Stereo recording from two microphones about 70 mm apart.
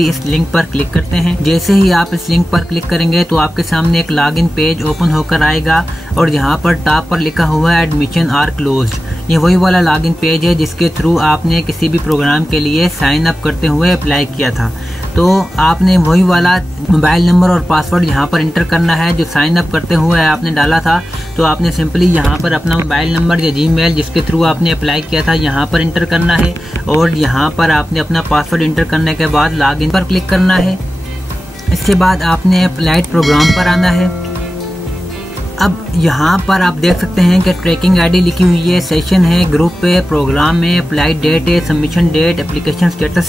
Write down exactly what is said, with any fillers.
इस लिंक पर क्लिक करते हैं। जैसे ही आप इस लिंक पर क्लिक करेंगे तो आपके सामने एक लॉगिन पेज ओपन होकर आएगा और यहाँ पर टॉप पर लिखा हुआ है एडमिशन आर क्लोज्ड। ये वही वाला लॉगिन पेज है जिसके थ्रू आपने किसी भी प्रोग्राम के लिए साइन अप करते हुए अप्लाई किया था। तो आपने वही वाला मोबाइल नंबर और पासवर्ड यहाँ पर इंटर करना है जो साइन अप करते हुए आपने डाला था। तो आपने सिंपली यहाँ पर अपना मोबाइल नंबर या जीमेल जिसके थ्रू आपने अप्लाई किया था यहाँ पर इंटर करना है और यहाँ पर आपने अपना पासवर्ड इंटर करने के बाद लॉगिन पर क्लिक करना है। इसके बाद आपने अप्लाइड प्रोग्राम पर आना है। अब यहाँ पर आप देख सकते हैं कि ट्रैकिंग आईडी लिखी हुई है, सेशन है, ग्रुप पे, प्रोग्राम में, अप्लाई डेट है, सबमिशन डेट, एप्लीकेशन स्टेटस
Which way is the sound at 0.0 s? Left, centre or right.
Centre.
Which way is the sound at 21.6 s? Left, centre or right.
Centre.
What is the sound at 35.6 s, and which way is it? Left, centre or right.
Speech, centre.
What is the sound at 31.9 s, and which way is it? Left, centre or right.
Speech, centre.